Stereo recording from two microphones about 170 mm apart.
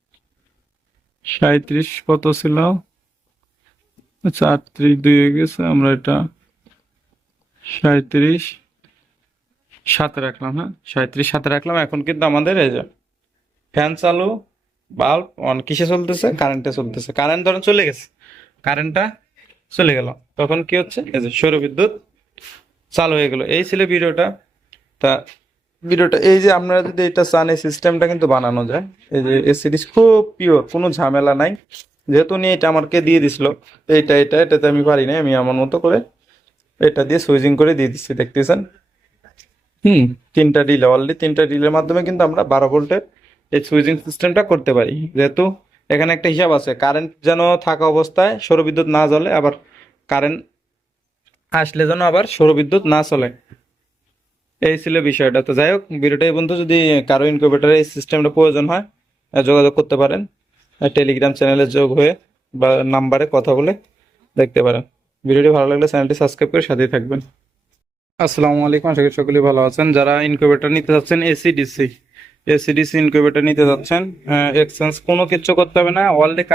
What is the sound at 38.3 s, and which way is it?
Speech, 15° left (ahead or behind).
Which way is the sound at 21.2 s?
5° right (ahead or behind).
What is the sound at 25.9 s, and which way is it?
A man's voice, 20° left (ahead or behind).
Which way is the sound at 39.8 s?
10° left (ahead or behind).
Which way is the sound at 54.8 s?
10° left (ahead or behind).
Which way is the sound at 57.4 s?
20° left (ahead or behind).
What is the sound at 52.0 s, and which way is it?
Speech, 35° left (ahead or behind).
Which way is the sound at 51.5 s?
10° left (ahead or behind).